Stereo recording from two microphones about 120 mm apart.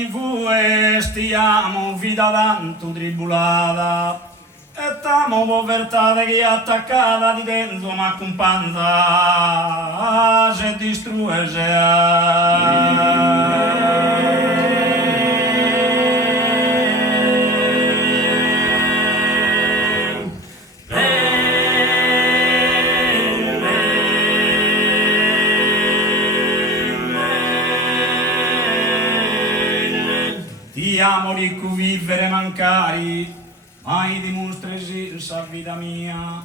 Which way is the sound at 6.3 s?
30° right (ahead or behind).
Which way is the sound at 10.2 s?
25° right (ahead or behind).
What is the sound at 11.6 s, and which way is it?
Music, 30° right (ahead or behind).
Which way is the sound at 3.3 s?
25° right (ahead or behind).